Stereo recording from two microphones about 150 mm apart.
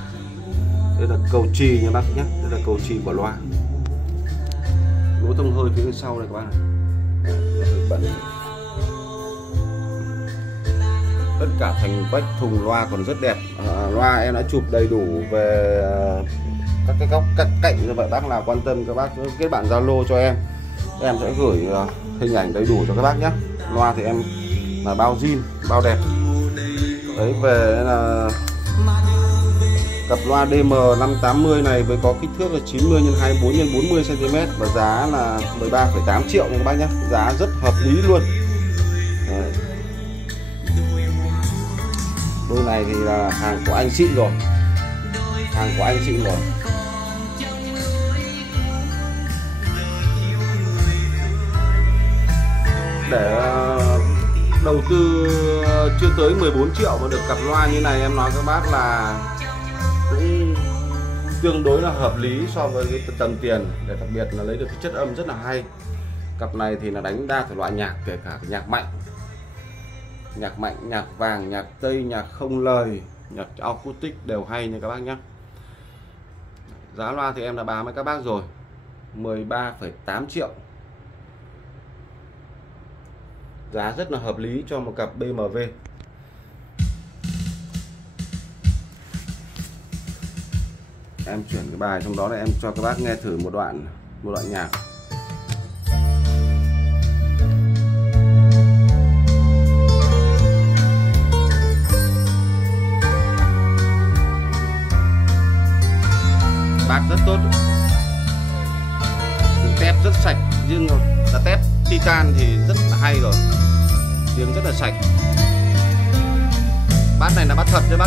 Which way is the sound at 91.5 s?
20° left (ahead or behind).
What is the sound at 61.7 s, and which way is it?
Speech, 10° right (ahead or behind).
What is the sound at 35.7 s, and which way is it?
Speech, 5° right (ahead or behind).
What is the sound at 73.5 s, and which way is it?
Speech, 5° left (ahead or behind).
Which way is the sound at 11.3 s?
10° left (ahead or behind).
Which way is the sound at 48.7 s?
80° left.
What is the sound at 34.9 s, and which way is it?
Music, 15° right (ahead or behind).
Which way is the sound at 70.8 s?
20° left (ahead or behind).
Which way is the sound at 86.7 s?
Centre (ahead or behind).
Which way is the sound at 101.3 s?
25° left (ahead or behind).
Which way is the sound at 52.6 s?
15° left (ahead or behind).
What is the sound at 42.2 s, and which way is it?
Speech, 20° right (ahead or behind).